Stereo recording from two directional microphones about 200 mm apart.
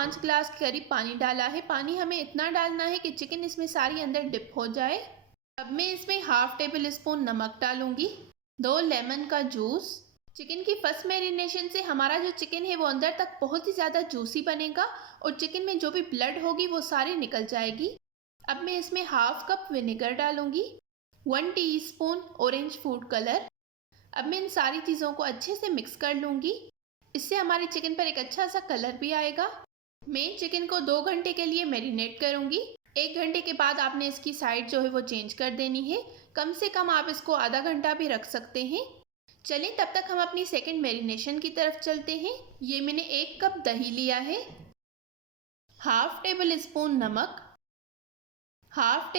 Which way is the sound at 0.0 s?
45° right (ahead or behind).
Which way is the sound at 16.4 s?
45° right (ahead or behind).